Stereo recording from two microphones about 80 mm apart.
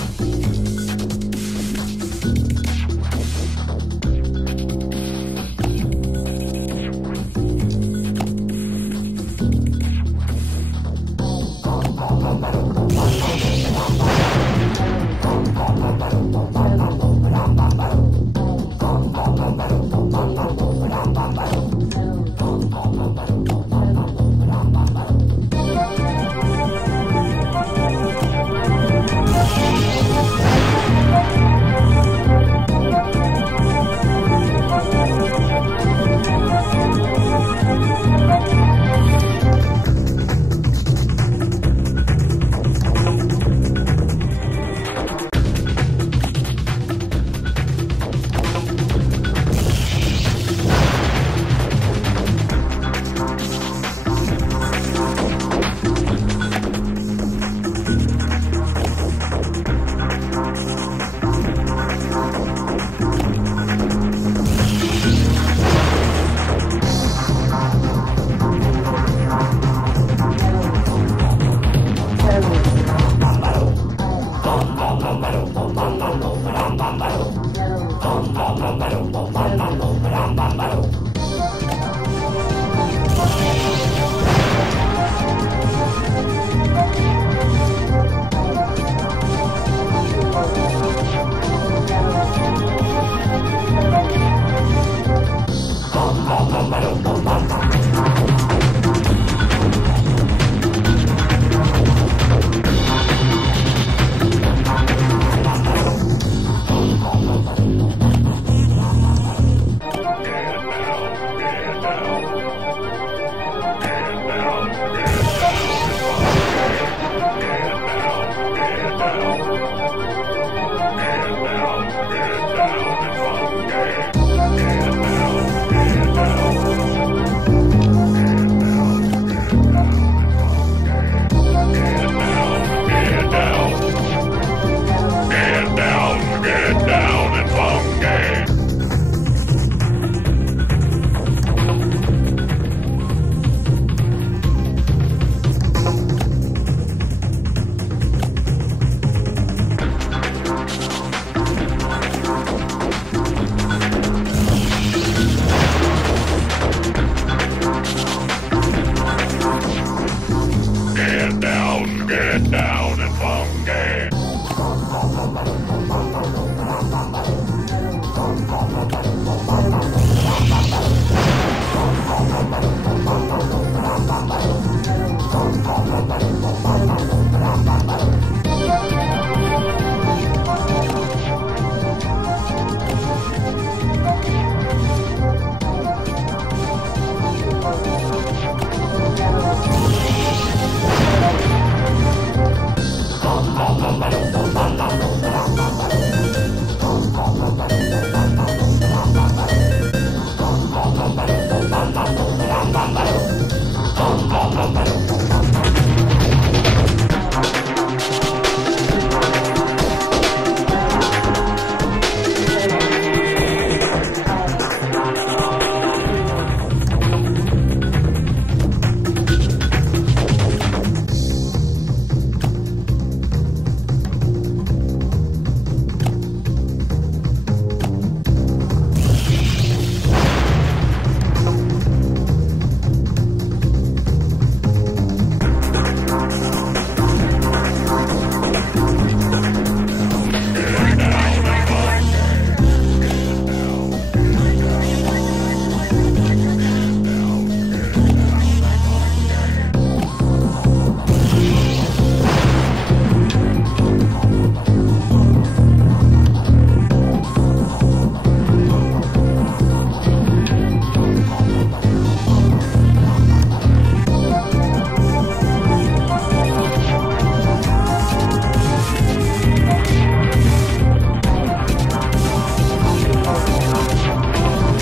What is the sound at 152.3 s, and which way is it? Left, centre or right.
Music, centre.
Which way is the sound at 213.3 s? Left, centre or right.
Left.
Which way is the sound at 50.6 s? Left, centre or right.
Centre.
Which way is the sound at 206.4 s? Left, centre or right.
Centre.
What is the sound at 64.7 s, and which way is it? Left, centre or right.
Music, centre.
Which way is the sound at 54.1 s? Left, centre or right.
Centre.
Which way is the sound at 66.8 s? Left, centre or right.
Right.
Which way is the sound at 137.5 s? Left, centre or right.
Centre.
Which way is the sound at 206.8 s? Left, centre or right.
Centre.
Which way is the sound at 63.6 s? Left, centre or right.
Right.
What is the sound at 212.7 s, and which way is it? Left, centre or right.
Music, centre.